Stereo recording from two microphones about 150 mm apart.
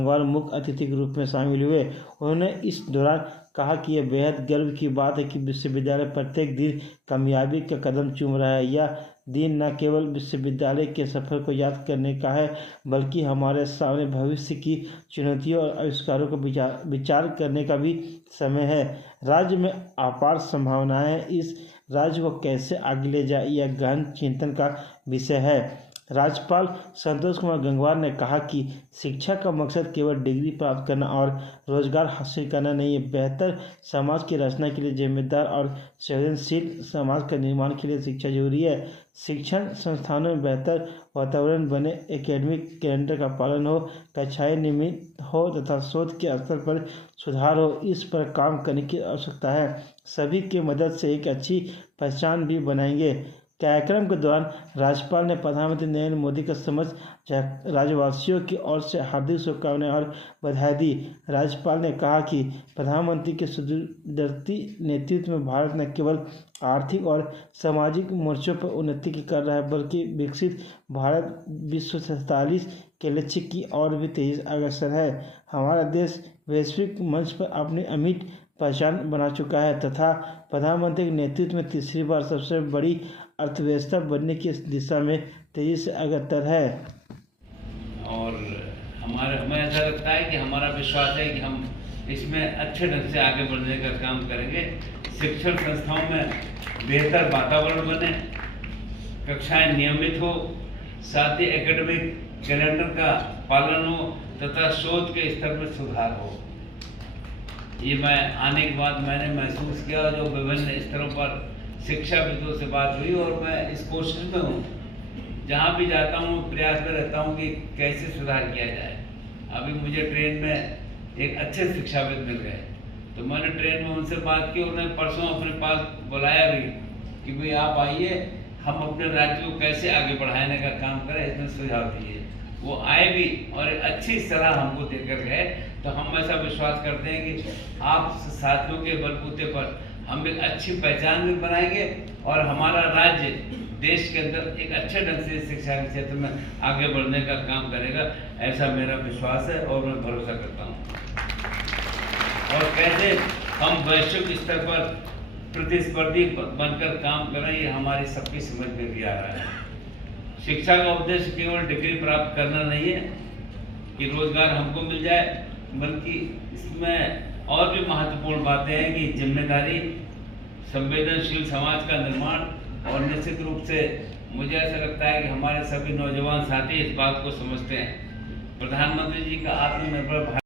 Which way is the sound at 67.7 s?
45° left (ahead or behind).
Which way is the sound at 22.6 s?
45° left (ahead or behind).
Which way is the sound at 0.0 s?
35° left (ahead or behind).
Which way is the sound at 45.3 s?
45° left (ahead or behind).